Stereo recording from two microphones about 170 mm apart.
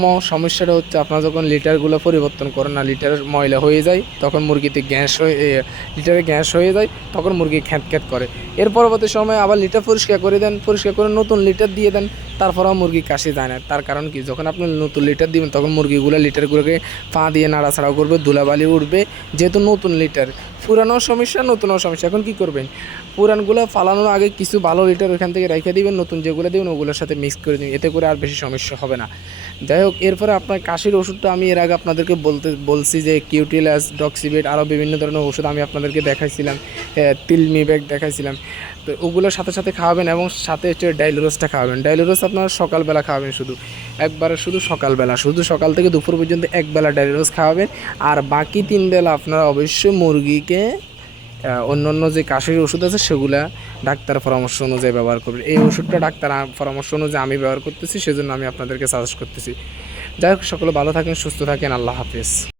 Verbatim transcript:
সমস্যাটা হচ্ছে আপনারা যখন লিটারগুলো পরিবর্তন করেন না, লিটার ময়লা হয়ে যায়, তখন মুরগিতে গ্যাস হয়ে লিটারে গ্যাস হয়ে যায়, তখন মুরগি খ্যাত খ্যাত করে। এর পরবর্তী সময় আবার লিটার পরিষ্কার করে দেন, পরিষ্কার করে নতুন লিটার দিয়ে দেন, তারপরেও মুরগি কাশি যায় না। তার কারণ কি, যখন আপনি নতুন লিটার দিবেন তখন মুরগিগুলো লিটারগুলোকে পা দিয়ে নাড়াছাড়াও করবে, ধুলাবালি উঠবে, যেহেতু নতুন লিটার। পুরানো সমস্যা, নতুনও সমস্যা। এখন কী করবেন, পুরানগুলো ফালানোর আগে কিছু ভালো লিটার ওইখান থেকে রেখে দিবেন, নতুন যেগুলো দেবেন ওগুলোর সাথে মিক্স করে দিবেন, এতে করে আর বেশি সমস্যা হবে না। যাই হোক, এরপরে আপনার কাশির ওষুধটা আমি এর আগে আপনাদেরকে বলতে বলছি যে কিউটিলাস, ডক্সিবেট, আরও বিভিন্ন ধরনের ওষুধ আমি আপনাদেরকে দেখাইছিলাম, তিলমিবেক দেখাইছিলাম। তো ওগুলোর সাথে সাথে খাওয়াবেন এবং সাথে হচ্ছে ডাইলোরসটা খাওয়াবেন। ডাইলোরস আপনার সকালবেলা খাওয়াবেন, শুধু একবারে শুধু সকালবেলা, শুধু সকাল থেকে দুপুর পর্যন্ত একবেলা ডাইলোরস খাওয়াবেন। আর বাকি তিন বেলা আপনারা অবশ্যই মুরগিকে অন্য অন্য যে কাশির ওষুধ আছে সেগুলা ডাক্তার পরামর্শ অনুযায়ী ব্যবহার করবেন। এই ওষুধটা ডাক্তার পরামর্শ অনুযায়ী আমি ব্যবহার করতেছি, সেজন্য আমি আপনাদেরকে সাজেস্ট করতেছি। যাই হোক, সকলে ভালো থাকেন, সুস্থ থাকেন, আল্লাহ হাফেজ।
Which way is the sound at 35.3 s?
20° right (ahead or behind).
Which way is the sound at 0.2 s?
30° right (ahead or behind).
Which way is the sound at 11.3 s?
25° right (ahead or behind).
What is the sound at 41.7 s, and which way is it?
A man's voice, 25° right (ahead or behind).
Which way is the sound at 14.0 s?
Centre (ahead or behind).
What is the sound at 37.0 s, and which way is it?
Speech, 45° right (ahead or behind).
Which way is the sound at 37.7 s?
20° right (ahead or behind).